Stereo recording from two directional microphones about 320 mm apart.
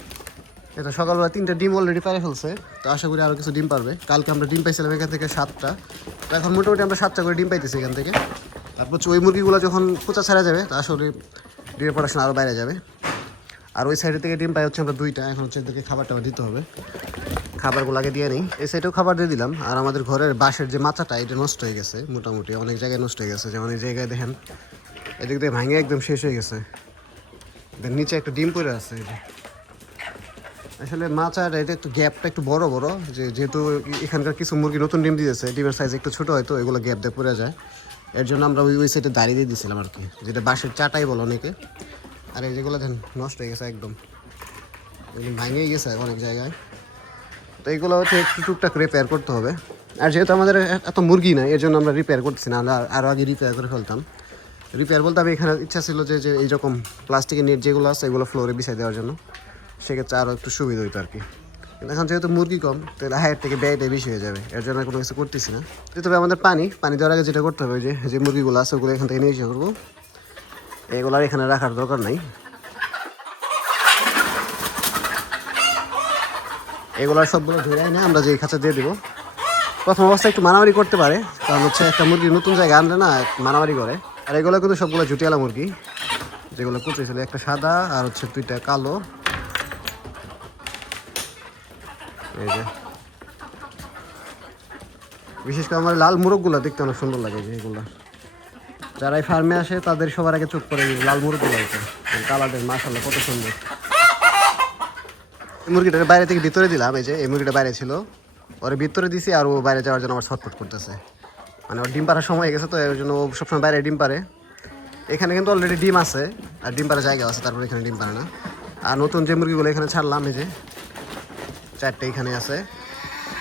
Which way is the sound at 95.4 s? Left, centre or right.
Centre.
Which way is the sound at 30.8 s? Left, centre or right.
Centre.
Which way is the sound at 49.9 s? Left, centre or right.
Centre.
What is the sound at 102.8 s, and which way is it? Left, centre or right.
Chicken, centre.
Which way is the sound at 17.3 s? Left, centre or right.
Centre.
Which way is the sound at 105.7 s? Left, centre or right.
Centre.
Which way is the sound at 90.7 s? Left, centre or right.
Centre.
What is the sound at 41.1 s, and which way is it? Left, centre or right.
Speech, centre.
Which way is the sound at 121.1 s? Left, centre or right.
Centre.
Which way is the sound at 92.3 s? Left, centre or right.
Centre.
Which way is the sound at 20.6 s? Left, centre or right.
Centre.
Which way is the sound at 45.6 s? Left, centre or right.
Centre.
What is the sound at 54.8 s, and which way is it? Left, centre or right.
Speech, centre.